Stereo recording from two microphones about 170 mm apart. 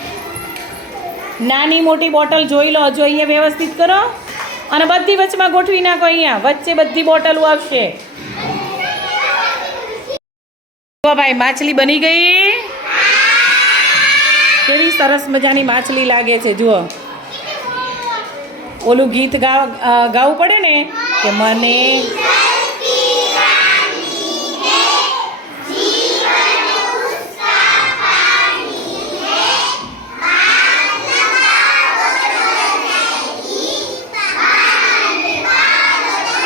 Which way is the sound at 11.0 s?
Centre (ahead or behind).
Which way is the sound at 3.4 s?
35° right (ahead or behind).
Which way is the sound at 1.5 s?
30° right (ahead or behind).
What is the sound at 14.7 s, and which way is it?
A woman's voice, 20° right (ahead or behind).